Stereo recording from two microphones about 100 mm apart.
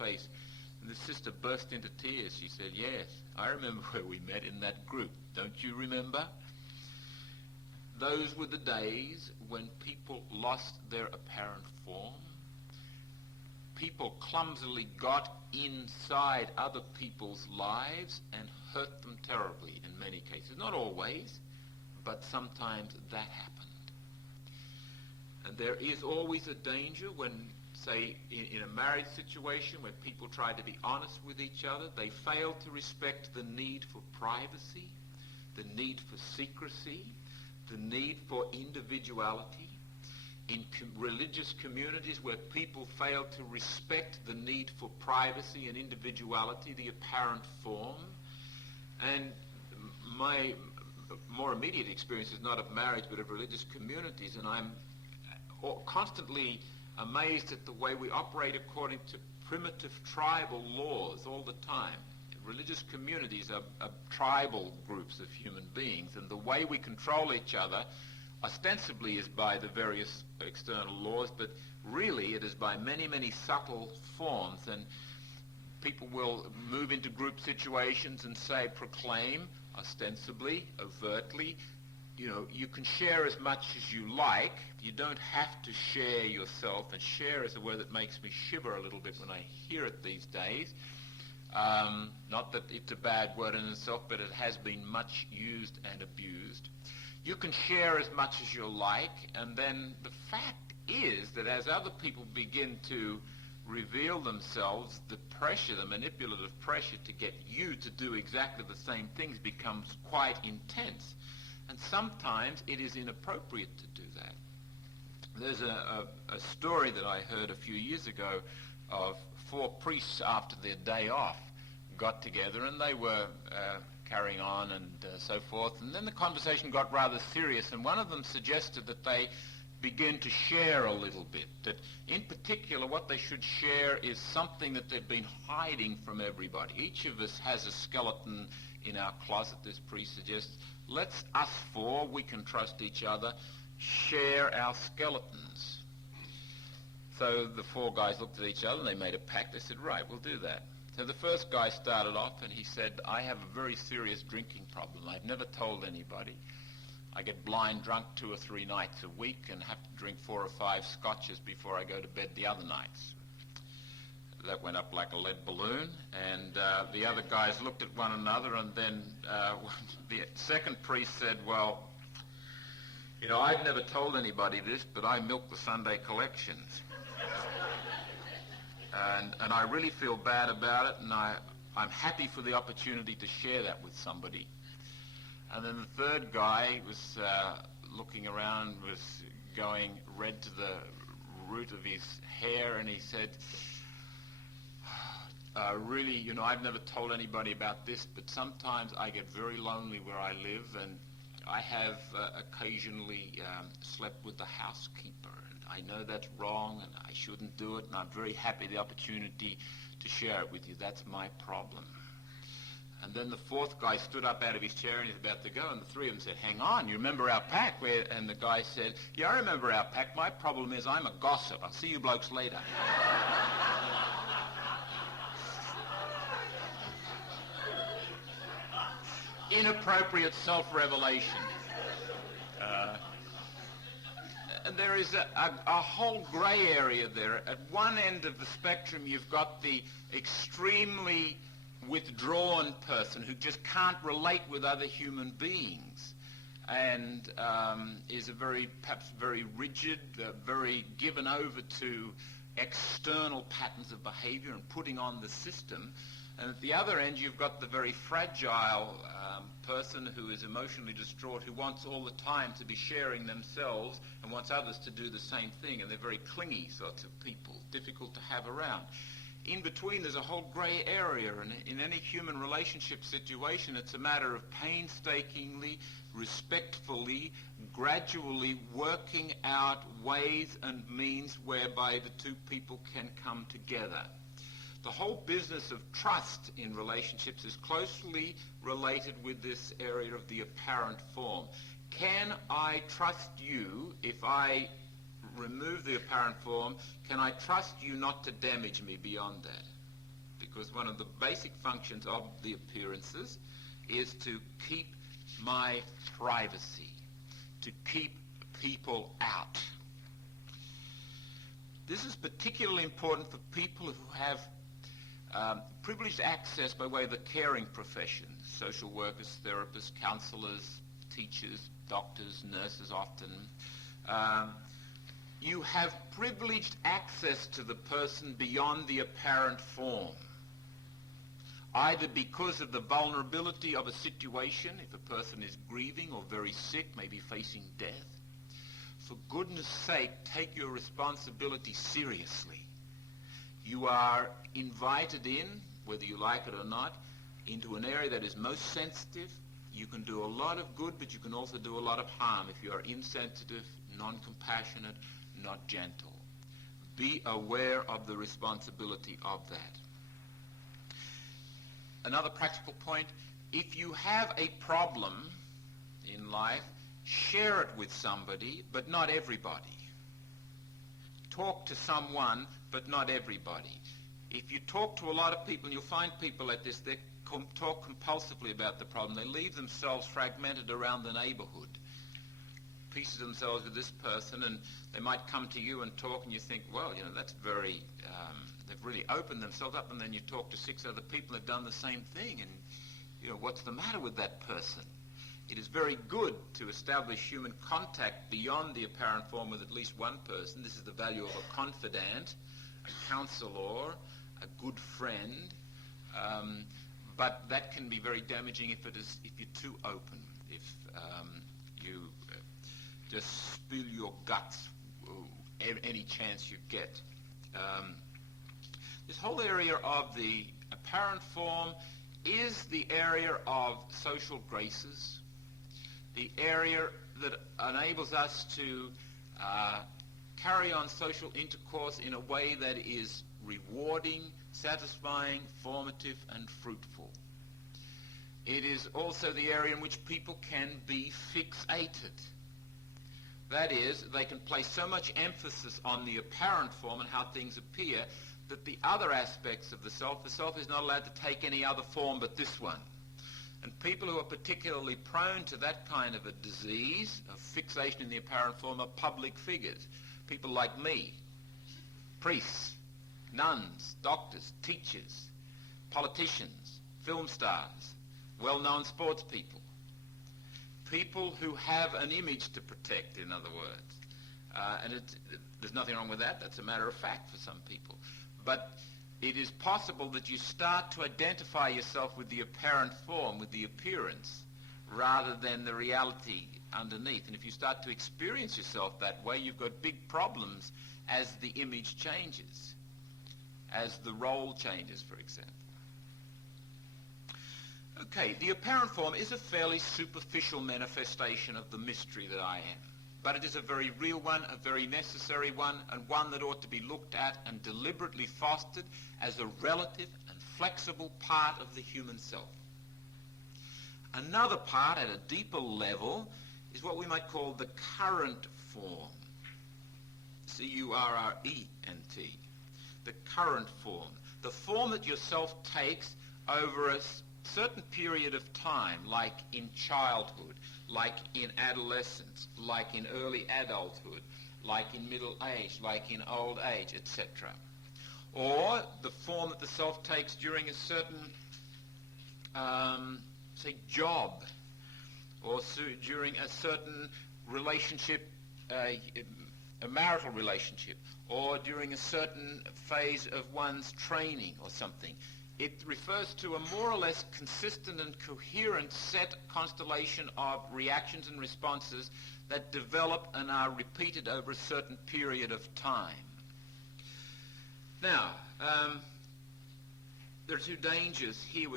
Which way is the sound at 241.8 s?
40° left (ahead or behind).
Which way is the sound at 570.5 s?
35° left (ahead or behind).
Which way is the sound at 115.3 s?
35° left (ahead or behind).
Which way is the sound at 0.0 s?
40° left (ahead or behind).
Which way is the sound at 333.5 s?
40° left (ahead or behind).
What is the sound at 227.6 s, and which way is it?
Music, 40° left (ahead or behind).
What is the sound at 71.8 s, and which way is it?
Speech, 35° left (ahead or behind).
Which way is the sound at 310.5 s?
35° left (ahead or behind).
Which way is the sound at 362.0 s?
30° left (ahead or behind).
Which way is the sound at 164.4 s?
35° left (ahead or behind).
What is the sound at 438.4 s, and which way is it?
A man's voice, 35° left (ahead or behind).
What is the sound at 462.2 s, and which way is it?
Speech, 30° left (ahead or behind).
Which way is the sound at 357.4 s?
30° left (ahead or behind).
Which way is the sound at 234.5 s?
35° left (ahead or behind).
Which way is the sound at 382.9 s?
30° left (ahead or behind).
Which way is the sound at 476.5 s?
35° left (ahead or behind).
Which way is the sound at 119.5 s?
35° left (ahead or behind).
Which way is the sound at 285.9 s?
35° left (ahead or behind).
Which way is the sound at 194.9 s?
35° left (ahead or behind).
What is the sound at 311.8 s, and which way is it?
Speech, 35° left (ahead or behind).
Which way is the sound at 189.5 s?
45° left (ahead or behind).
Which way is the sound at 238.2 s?
30° left (ahead or behind).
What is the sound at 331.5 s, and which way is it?
Speech, 35° left (ahead or behind).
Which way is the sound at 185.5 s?
30° left (ahead or behind).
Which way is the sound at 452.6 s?
30° left (ahead or behind).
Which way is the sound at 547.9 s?
35° left (ahead or behind).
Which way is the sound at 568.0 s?
30° left (ahead or behind).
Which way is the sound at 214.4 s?
25° left (ahead or behind).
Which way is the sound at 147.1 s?
30° left (ahead or behind).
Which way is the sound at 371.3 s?
35° left (ahead or behind).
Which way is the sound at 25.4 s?
40° left (ahead or behind).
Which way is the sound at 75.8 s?
30° left (ahead or behind).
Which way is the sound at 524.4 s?
30° left (ahead or behind).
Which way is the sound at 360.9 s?
30° left (ahead or behind).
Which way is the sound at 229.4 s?
40° left (ahead or behind).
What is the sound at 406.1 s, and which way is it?
A man's voice, 30° left (ahead or behind).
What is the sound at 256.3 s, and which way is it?
A man's voice, 45° left (ahead or behind).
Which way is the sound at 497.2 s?
30° left (ahead or behind).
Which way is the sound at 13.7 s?
40° left (ahead or behind).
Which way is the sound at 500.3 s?
30° left (ahead or behind).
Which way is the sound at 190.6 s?
35° left (ahead or behind).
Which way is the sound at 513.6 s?
35° left (ahead or behind).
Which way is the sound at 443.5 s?
35° left (ahead or behind).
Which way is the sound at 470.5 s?
30° left (ahead or behind).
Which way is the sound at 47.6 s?
40° left (ahead or behind).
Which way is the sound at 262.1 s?
35° left (ahead or behind).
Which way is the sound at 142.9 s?
40° left (ahead or behind).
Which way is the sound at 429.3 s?
30° left (ahead or behind).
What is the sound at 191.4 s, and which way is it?
Speech, 30° left (ahead or behind).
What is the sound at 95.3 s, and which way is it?
Speech, 35° left (ahead or behind).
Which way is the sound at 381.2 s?
35° left (ahead or behind).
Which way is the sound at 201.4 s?
45° left (ahead or behind).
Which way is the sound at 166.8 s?
40° left (ahead or behind).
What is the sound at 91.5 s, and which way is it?
A man's voice, 45° left (ahead or behind).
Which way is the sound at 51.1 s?
35° left (ahead or behind).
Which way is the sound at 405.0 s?
30° left (ahead or behind).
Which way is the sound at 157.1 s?
40° left (ahead or behind).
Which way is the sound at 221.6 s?
35° left (ahead or behind).